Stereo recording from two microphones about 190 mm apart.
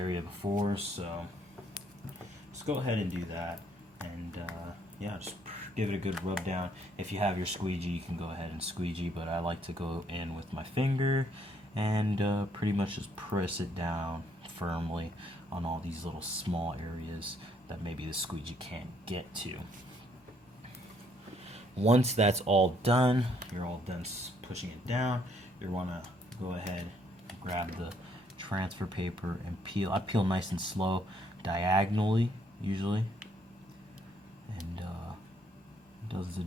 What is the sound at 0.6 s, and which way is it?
Speech, 30° right (ahead or behind).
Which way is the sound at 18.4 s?
30° right (ahead or behind).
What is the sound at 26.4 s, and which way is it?
Speech, 35° right (ahead or behind).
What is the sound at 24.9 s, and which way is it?
Speech, 35° right (ahead or behind).